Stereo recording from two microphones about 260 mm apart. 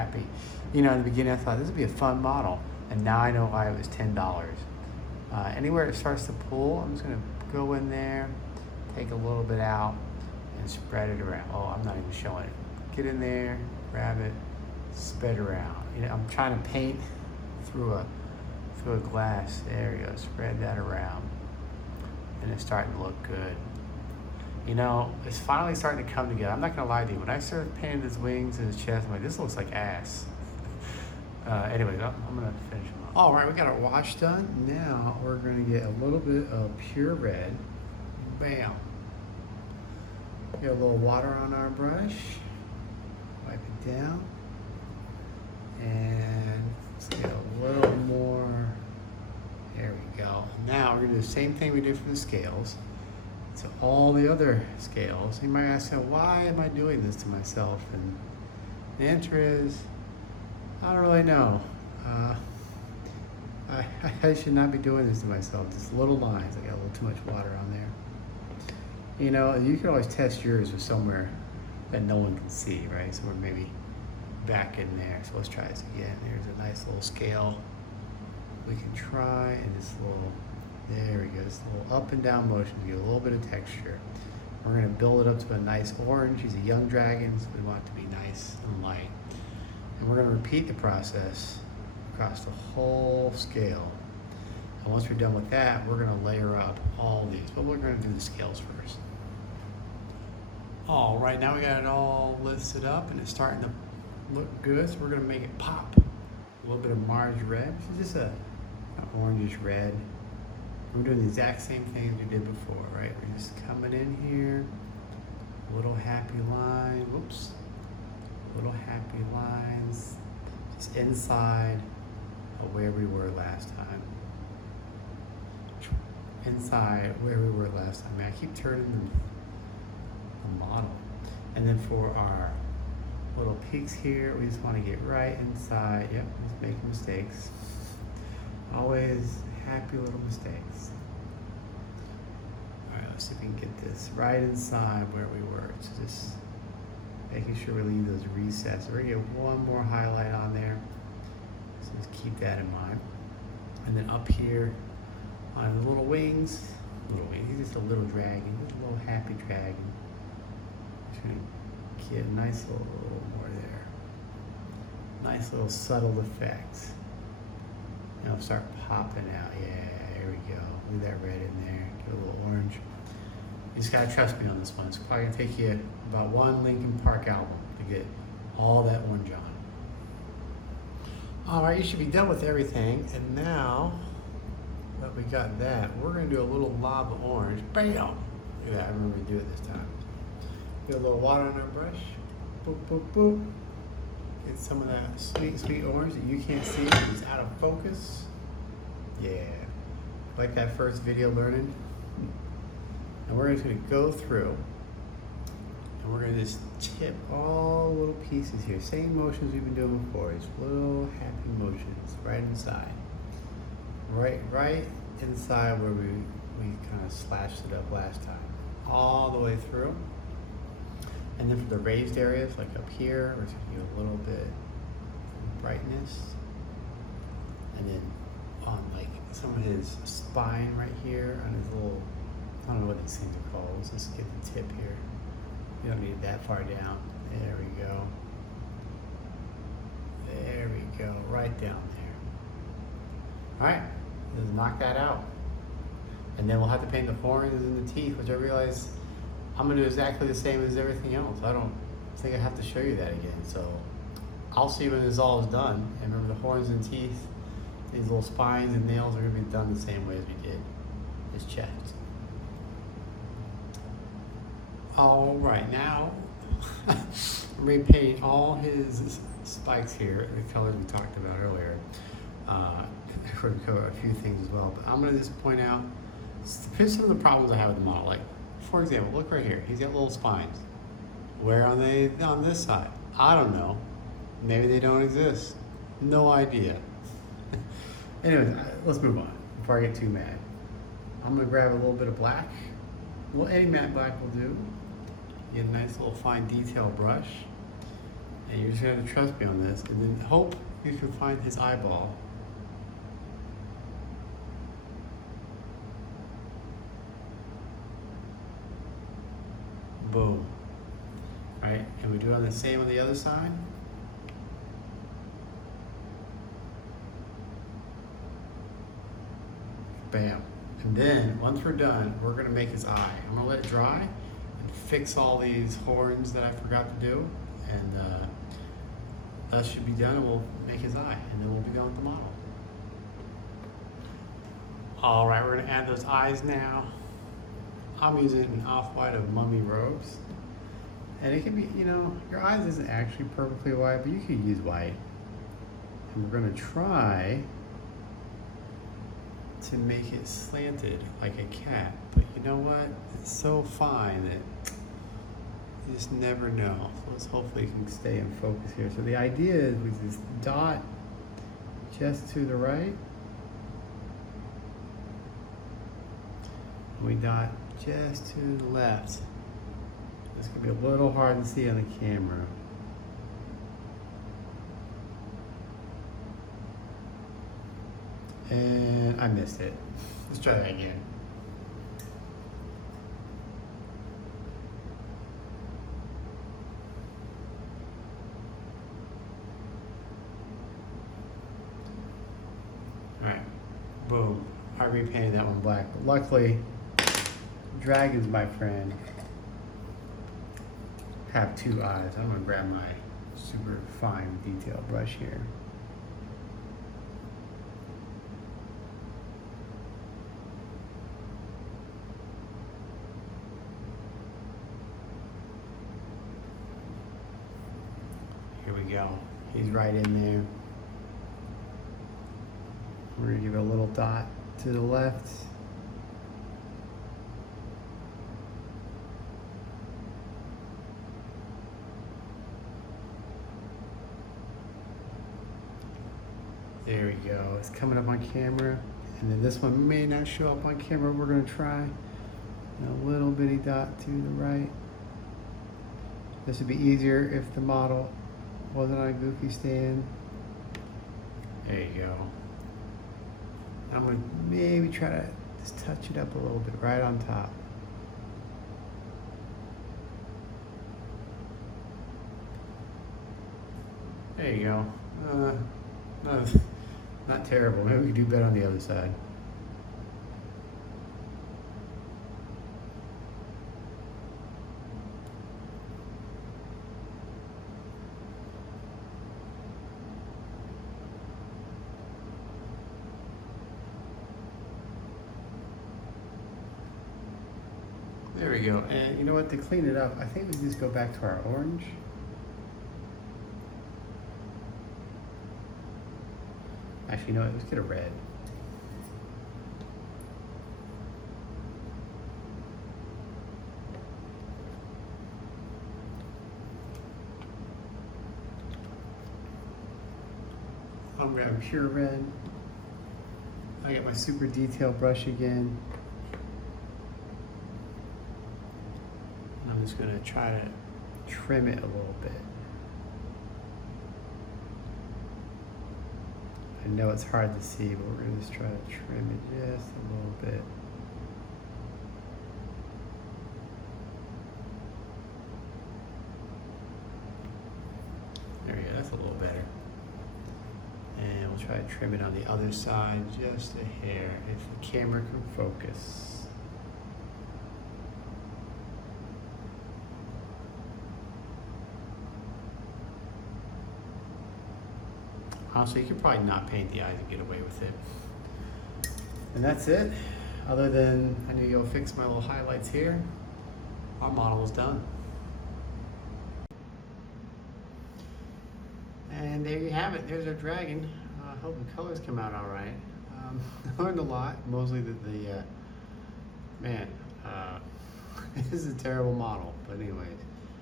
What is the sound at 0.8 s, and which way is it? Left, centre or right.
Speech, centre.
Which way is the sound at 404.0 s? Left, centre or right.
Left.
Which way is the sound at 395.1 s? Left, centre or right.
Left.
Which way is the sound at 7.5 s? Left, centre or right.
Centre.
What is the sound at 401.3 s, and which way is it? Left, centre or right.
Speech, left.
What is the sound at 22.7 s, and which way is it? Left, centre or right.
Speech, centre.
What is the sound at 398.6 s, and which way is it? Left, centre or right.
Speech, left.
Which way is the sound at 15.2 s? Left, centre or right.
Centre.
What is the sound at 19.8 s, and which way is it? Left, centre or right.
Speech, centre.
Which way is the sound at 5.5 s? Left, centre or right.
Centre.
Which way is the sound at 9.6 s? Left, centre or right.
Centre.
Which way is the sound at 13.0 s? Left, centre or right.
Centre.